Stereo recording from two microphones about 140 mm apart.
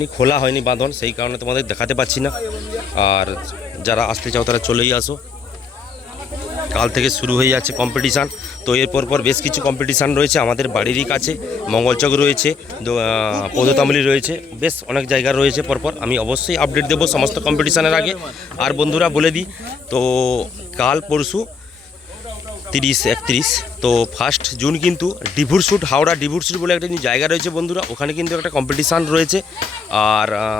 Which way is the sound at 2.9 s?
35° left (ahead or behind).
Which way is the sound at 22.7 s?
Centre (ahead or behind).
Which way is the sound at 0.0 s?
20° left (ahead or behind).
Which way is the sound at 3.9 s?
Centre (ahead or behind).